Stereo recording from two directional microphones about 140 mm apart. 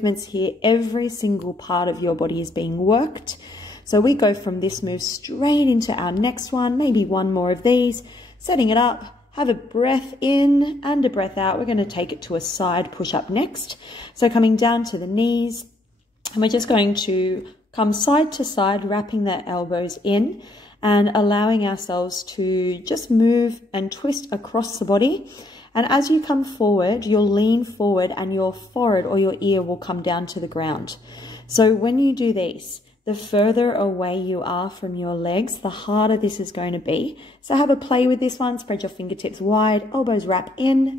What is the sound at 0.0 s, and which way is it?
A woman's voice, 30° left (ahead or behind).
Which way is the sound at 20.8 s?
30° left (ahead or behind).